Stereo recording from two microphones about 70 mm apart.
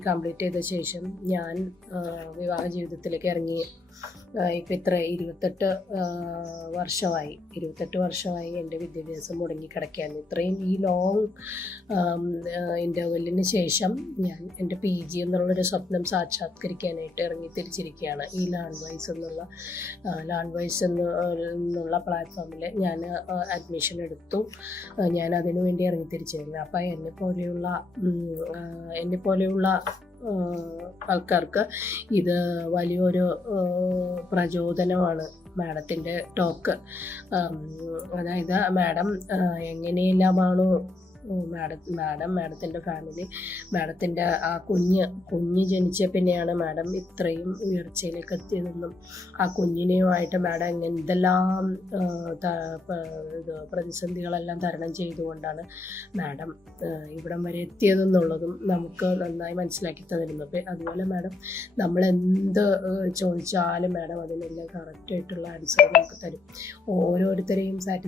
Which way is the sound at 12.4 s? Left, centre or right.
Centre.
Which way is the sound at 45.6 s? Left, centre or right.
Right.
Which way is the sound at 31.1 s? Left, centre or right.
Right.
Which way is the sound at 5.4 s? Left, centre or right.
Right.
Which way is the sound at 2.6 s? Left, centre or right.
Right.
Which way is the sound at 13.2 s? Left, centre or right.
Right.